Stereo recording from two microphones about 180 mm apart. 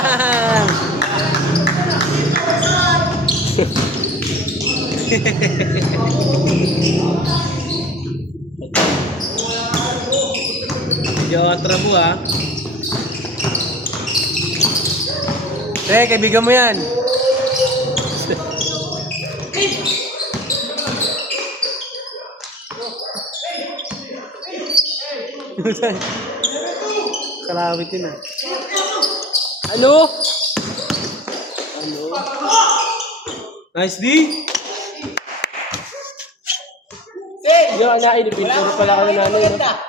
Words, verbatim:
Jawa Trabu ah. Eh, kaibigan mo yan. Kalawit yun ah. Ano? Ano? Nice D. Yo, nainipin. Puro pala ka na nanay.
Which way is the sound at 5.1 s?
85° left.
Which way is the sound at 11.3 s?
80° left.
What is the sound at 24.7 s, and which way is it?
Basketball bounce, 5° right (ahead or behind).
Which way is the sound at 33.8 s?
75° left (ahead or behind).